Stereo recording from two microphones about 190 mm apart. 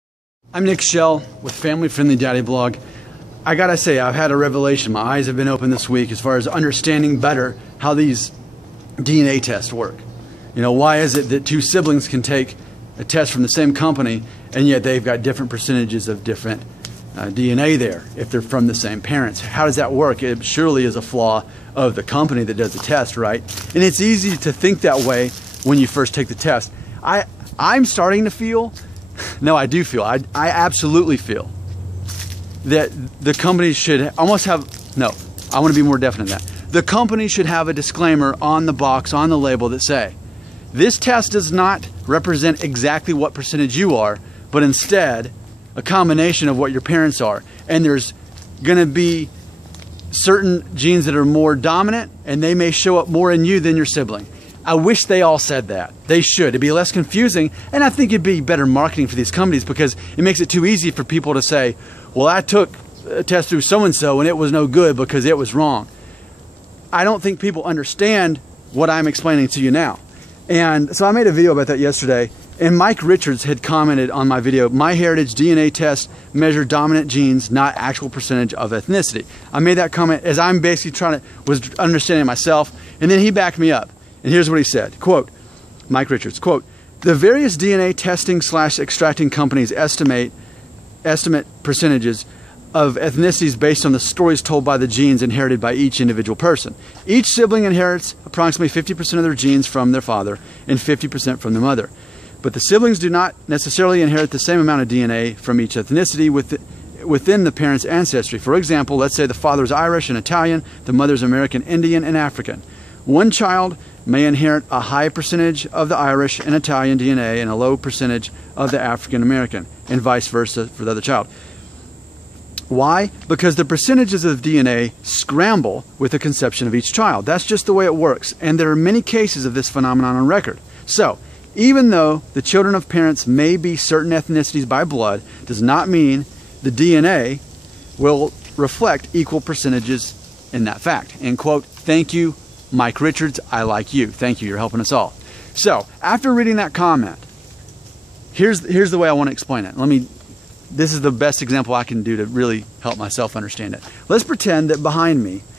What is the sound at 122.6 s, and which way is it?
Speech, 5° left (ahead or behind).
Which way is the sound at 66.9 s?
10° left (ahead or behind).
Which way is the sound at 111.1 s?
5° left (ahead or behind).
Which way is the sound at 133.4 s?
10° left (ahead or behind).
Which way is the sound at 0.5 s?
Centre (ahead or behind).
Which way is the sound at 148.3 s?
Centre (ahead or behind).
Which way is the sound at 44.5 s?
5° left (ahead or behind).